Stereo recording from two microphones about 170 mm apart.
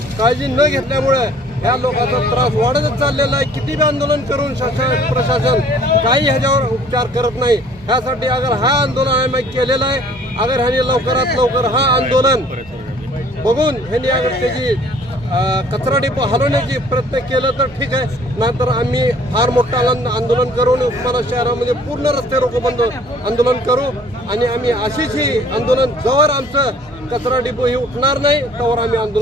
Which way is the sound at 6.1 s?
25° right (ahead or behind).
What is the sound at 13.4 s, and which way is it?
Speech, 25° right (ahead or behind).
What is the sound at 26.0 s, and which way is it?
Speech, 25° right (ahead or behind).